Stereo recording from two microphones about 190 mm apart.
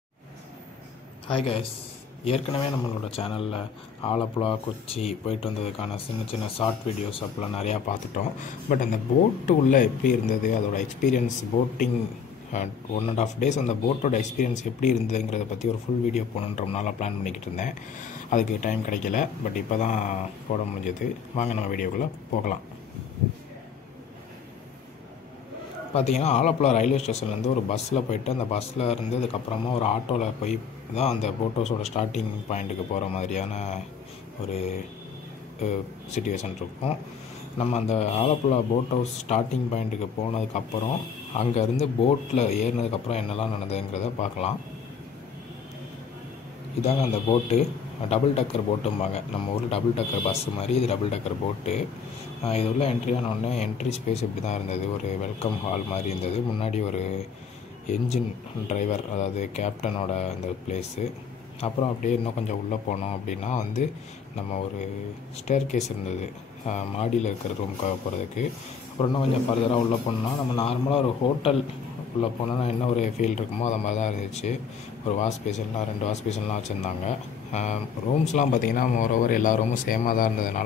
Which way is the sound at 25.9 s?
35° left (ahead or behind).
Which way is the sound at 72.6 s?
35° left (ahead or behind).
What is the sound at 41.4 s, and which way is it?
Speech, 35° left (ahead or behind).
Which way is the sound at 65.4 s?
35° left (ahead or behind).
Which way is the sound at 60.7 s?
35° left (ahead or behind).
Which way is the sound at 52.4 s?
30° left (ahead or behind).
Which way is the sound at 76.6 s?
35° left (ahead or behind).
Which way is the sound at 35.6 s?
35° left (ahead or behind).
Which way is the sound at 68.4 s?
35° left (ahead or behind).